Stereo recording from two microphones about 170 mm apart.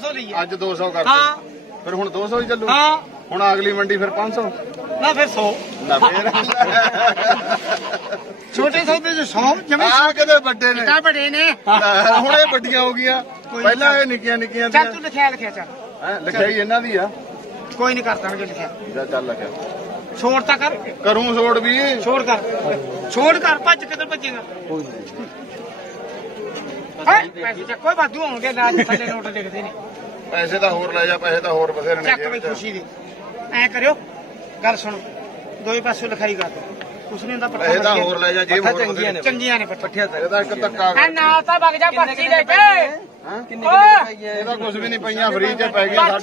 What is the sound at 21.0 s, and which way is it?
A man's voice, 15° left (ahead or behind).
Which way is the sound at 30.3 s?
10° left (ahead or behind).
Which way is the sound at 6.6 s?
15° left (ahead or behind).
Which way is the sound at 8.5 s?
Centre (ahead or behind).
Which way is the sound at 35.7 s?
10° right (ahead or behind).